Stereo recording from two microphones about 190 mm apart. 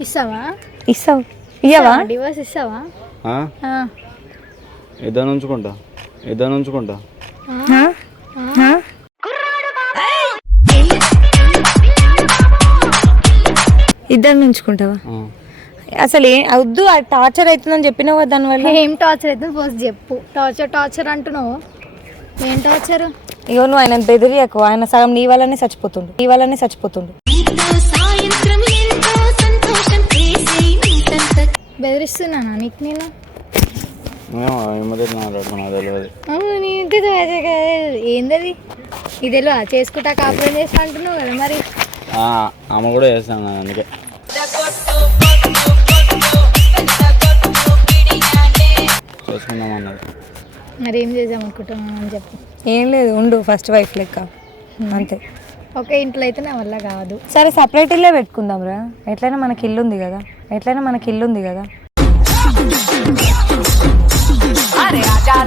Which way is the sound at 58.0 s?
5° right (ahead or behind).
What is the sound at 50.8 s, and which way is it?
Speech, 45° left (ahead or behind).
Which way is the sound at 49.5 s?
45° left (ahead or behind).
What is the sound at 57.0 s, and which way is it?
Speech, 40° left (ahead or behind).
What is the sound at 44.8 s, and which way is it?
Music, centre (ahead or behind).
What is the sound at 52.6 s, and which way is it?
Speech, 50° left (ahead or behind).